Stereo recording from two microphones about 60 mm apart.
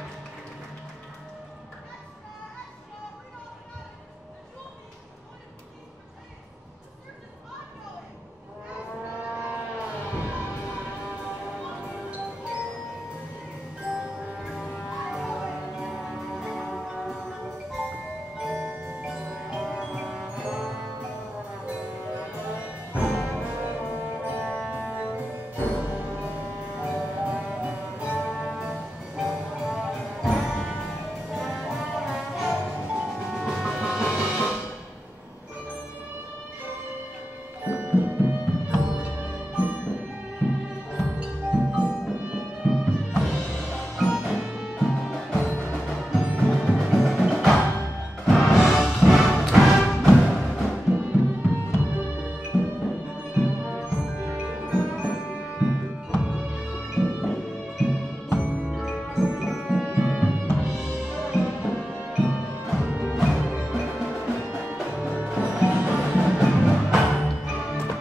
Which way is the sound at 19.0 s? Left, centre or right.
Centre.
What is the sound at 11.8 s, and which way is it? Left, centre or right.
Music, centre.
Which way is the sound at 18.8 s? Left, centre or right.
Right.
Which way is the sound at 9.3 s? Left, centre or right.
Right.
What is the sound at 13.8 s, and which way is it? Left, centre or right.
Music, centre.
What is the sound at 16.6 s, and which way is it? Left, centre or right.
Music, centre.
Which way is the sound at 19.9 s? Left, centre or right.
Centre.